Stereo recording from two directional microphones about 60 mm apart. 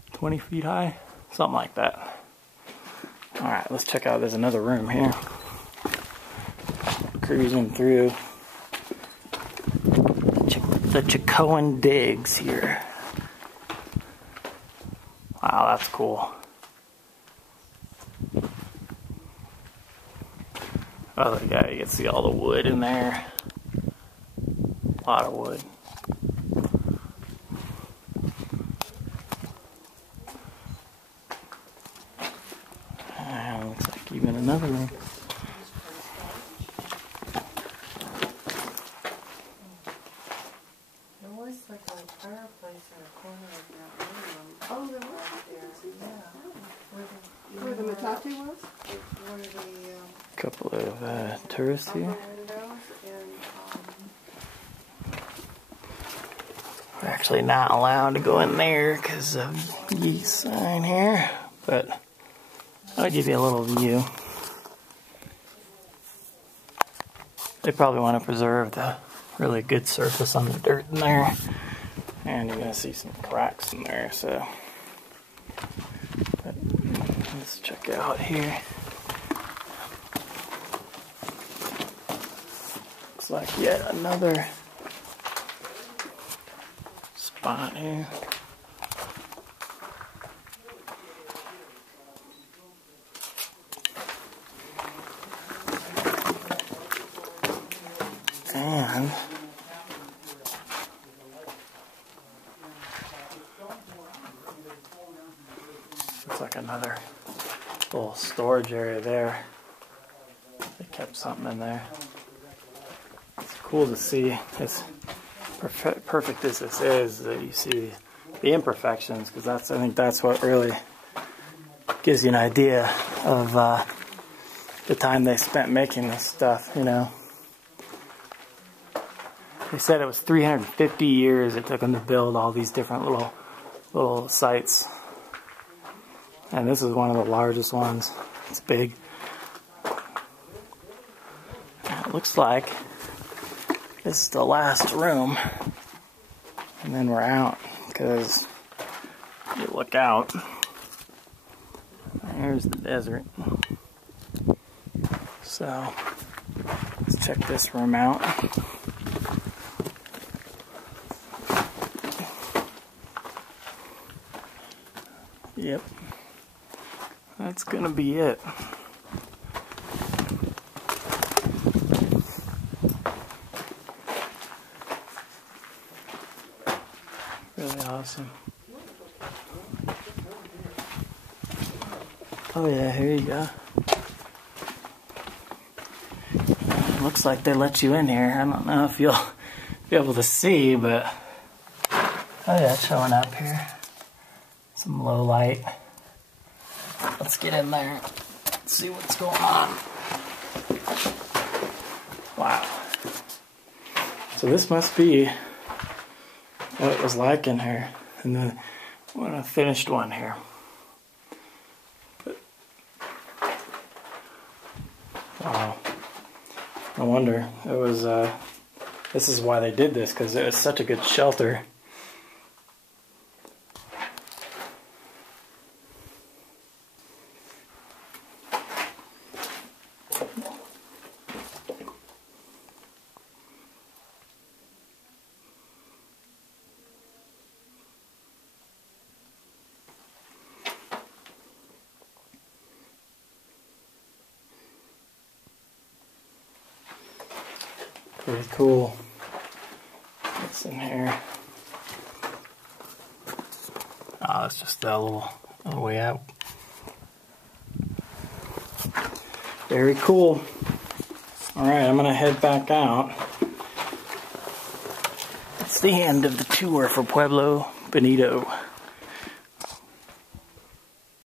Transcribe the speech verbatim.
twenty feet high, something like that. Alright, let's check out, there's another room here. Cruising through the Chacoan Digs here. Wow, that's cool. Oh yeah, you can see all the wood in there. A lot of wood. And looks like even another room. There was like a fireplace in a corner of that room. Oh, there was right there. Yeah. Where the, where the metate was? Where the um, couple of uh, tourists here. We're actually not allowed to go in there because of geese sign here, but I'll give you a little view. They probably want to preserve the really good surface on the dirt in there, and you're going to see some cracks in there, so but let's check out here. Looks like yet another spot here. And looks like another little storage area there. They kept something in there. It's cool to see. As perfect, perfect as this is, that you see the imperfections, because that's I think that's what really gives you an idea of uh, the time they spent making this stuff. You know, they said it was three hundred fifty years it took them to build all these different little little sites, and this is one of the largest ones. It's big. And it looks like this is the last room, and then we're out, because you look out, there's the desert. So let's check this room out. Yep, that's gonna be it. Really awesome. Oh yeah, here you go. It looks like they let you in here. I don't know if you'll be able to see, but oh yeah, it's showing up here. Some low light. Let's get in there. Let's see what's going on. Wow. So this must be what it was like in here, and then when I finished one here. But, wow. No wonder it was. Uh, this is why they did this, because it was such a good shelter. Pretty cool. What's in here? Oh, it's just that little, little way out. Very cool. Alright, I'm gonna head back out. It's the end of the tour for Pueblo Bonito.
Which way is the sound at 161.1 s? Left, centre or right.
Left.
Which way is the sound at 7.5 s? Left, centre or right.
Left.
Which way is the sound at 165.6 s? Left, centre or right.
Left.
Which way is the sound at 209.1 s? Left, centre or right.
Centre.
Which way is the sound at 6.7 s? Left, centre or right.
Centre.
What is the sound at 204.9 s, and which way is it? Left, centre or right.
Speech, left.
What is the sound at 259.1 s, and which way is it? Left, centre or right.
Dog, left.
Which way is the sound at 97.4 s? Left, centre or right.
Left.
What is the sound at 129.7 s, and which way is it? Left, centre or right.
Speech, left.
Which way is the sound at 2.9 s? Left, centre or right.
Left.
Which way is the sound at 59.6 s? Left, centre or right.
Left.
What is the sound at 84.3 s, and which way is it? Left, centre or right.
Speech, left.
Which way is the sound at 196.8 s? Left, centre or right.
Left.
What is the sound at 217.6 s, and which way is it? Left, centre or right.
Speech, centre.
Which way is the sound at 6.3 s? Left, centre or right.
Left.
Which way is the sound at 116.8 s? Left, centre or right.
Centre.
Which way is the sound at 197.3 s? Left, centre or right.
Left.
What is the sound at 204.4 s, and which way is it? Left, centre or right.
Speech, left.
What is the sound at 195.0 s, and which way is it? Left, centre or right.
Speech, left.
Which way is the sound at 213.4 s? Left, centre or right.
Centre.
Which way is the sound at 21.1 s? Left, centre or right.
Left.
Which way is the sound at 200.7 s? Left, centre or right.
Centre.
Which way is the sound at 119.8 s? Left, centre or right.
Left.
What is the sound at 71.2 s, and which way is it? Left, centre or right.
Speech, left.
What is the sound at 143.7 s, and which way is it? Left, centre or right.
Speech, left.